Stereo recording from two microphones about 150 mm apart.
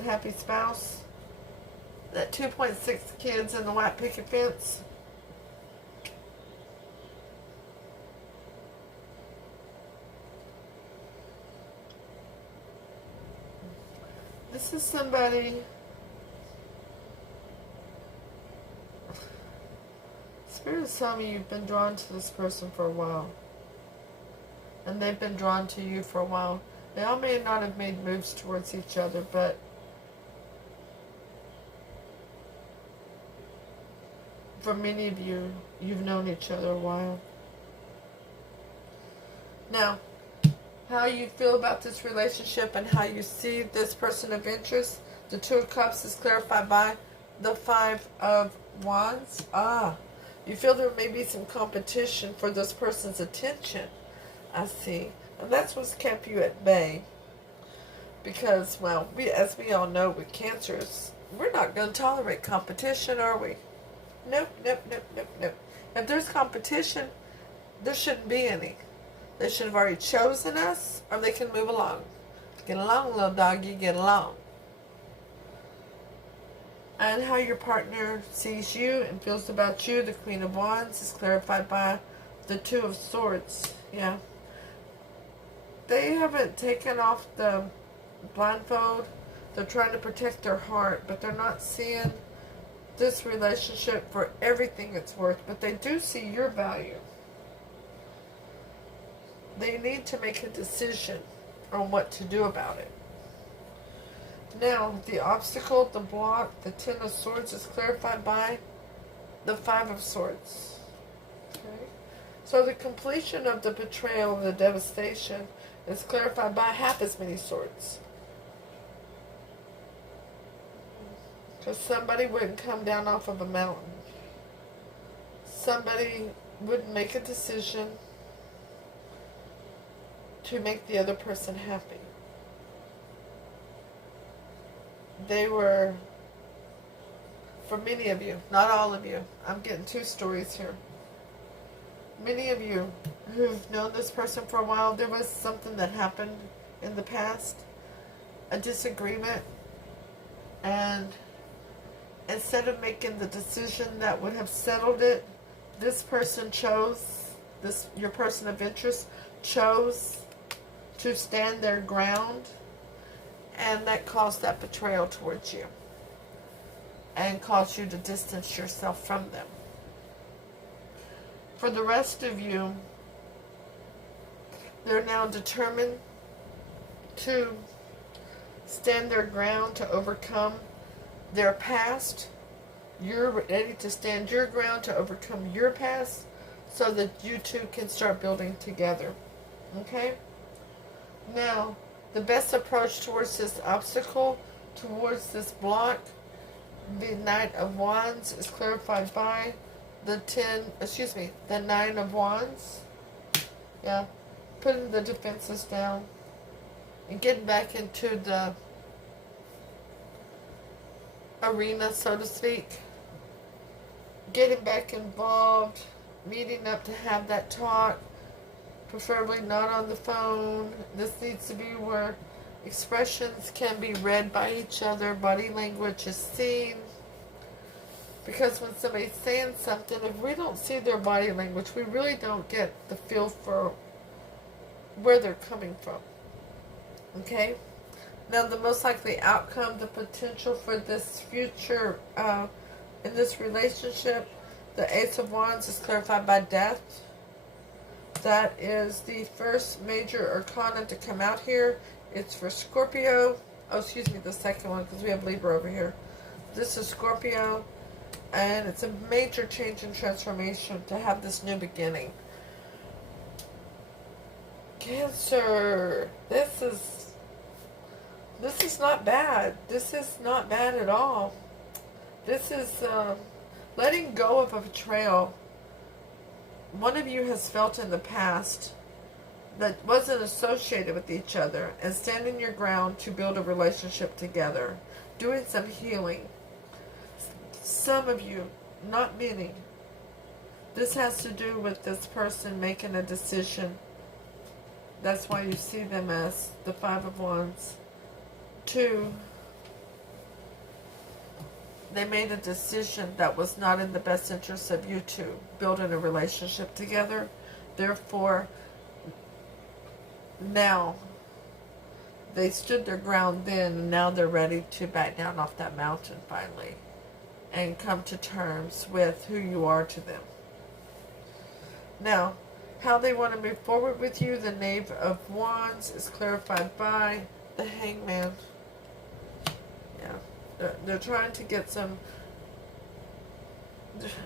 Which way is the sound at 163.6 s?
25° left (ahead or behind).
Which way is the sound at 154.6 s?
15° left (ahead or behind).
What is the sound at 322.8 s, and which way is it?
Speech, 15° left (ahead or behind).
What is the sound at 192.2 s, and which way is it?
A woman's voice, 25° left (ahead or behind).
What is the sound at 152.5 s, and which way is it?
Speech, 20° left (ahead or behind).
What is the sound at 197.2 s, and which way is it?
A woman's voice, 25° left (ahead or behind).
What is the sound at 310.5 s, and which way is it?
Speech, 15° left (ahead or behind).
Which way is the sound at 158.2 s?
20° left (ahead or behind).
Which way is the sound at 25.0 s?
20° left (ahead or behind).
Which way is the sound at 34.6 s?
20° left (ahead or behind).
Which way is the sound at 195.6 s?
25° left (ahead or behind).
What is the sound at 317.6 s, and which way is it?
Speech, 20° left (ahead or behind).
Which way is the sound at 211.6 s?
25° left (ahead or behind).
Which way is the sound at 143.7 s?
20° left (ahead or behind).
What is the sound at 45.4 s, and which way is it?
A woman's voice, 20° left (ahead or behind).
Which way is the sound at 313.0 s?
15° left (ahead or behind).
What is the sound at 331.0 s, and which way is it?
Speech, 25° left (ahead or behind).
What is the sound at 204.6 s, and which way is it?
A woman's voice, 25° left (ahead or behind).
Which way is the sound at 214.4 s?
25° left (ahead or behind).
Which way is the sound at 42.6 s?
25° left (ahead or behind).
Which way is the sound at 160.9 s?
15° left (ahead or behind).